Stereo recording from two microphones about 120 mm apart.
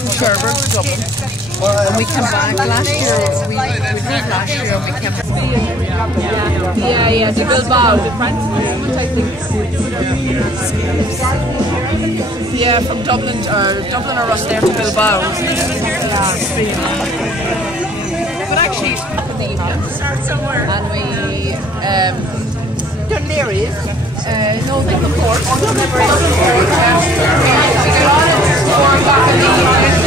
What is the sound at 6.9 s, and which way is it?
Speech, 40° right (ahead or behind).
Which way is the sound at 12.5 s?
45° right (ahead or behind).